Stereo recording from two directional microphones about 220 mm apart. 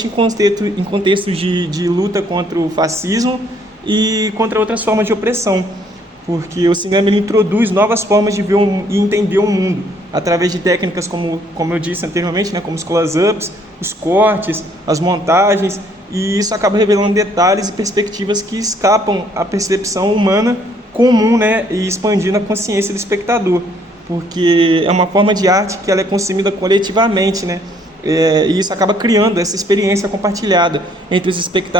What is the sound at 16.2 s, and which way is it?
A man's voice, 15° right (ahead or behind).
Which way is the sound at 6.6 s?
20° right (ahead or behind).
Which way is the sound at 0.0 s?
20° right (ahead or behind).